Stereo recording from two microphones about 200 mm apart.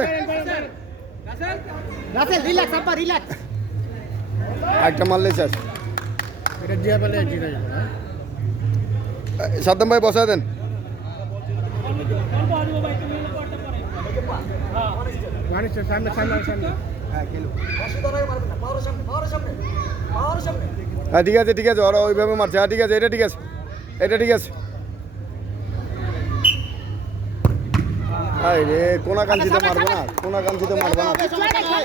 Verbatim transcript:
Rasel relax আপা relax একটা মারলে স্যার এটা জিয়া বলে জিরা যাবে সাদ্দাম ভাই বসায় দেন মানিস সামনে সামনে সামনে হ্যাঁ খেলো বসে দাঁড়ায় মারবেন না পাওয়ার সামনে পাওয়ার সামনে পাওয়ার সামনে হ্যাঁ ঠিক আছে ঠিক আছে ওরা ওইভাবে মারছে হ্যাঁ ঠিক আছে এটা ঠিক আছে এটা ঠিক আছে আরে কোনা কাঞ্চিতে মারবে না কোনা কাঞ্চিতে মারবে না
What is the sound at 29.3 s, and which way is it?
Speech, 60° right (ahead or behind).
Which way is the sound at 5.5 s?
45° left (ahead or behind).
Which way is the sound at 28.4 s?
10° right (ahead or behind).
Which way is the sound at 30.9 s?
40° right (ahead or behind).